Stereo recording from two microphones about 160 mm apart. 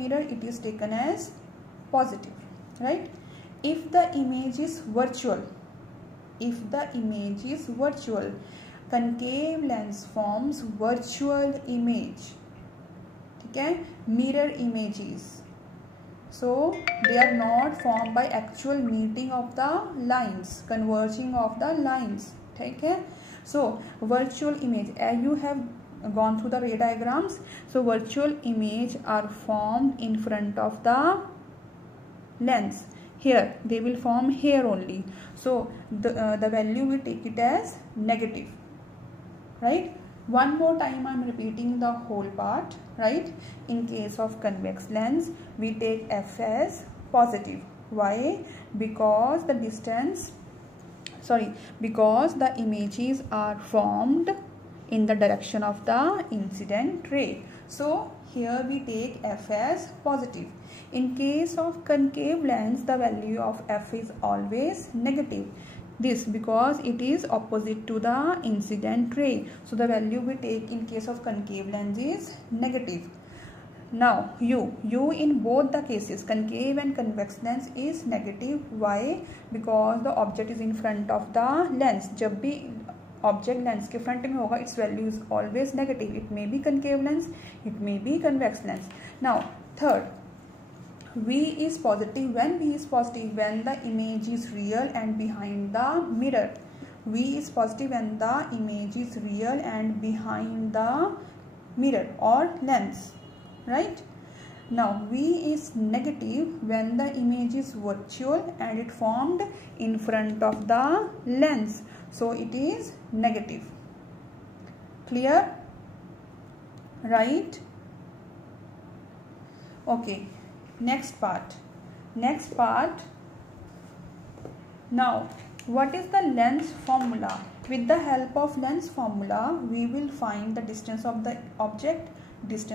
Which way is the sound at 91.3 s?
15° left (ahead or behind).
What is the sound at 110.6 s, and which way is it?
A woman's voice, 10° left (ahead or behind).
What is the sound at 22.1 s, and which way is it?
A woman's voice, 25° left (ahead or behind).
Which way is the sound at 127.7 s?
10° left (ahead or behind).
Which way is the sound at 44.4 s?
10° left (ahead or behind).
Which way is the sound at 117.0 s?
20° left (ahead or behind).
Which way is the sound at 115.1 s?
20° left (ahead or behind).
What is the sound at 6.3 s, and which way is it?
Speech, 25° left (ahead or behind).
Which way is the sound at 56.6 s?
10° left (ahead or behind).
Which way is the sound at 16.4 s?
25° left (ahead or behind).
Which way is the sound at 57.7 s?
25° left (ahead or behind).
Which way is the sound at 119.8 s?
15° left (ahead or behind).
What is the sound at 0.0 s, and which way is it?
Speech, 20° left (ahead or behind).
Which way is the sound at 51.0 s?
5° left (ahead or behind).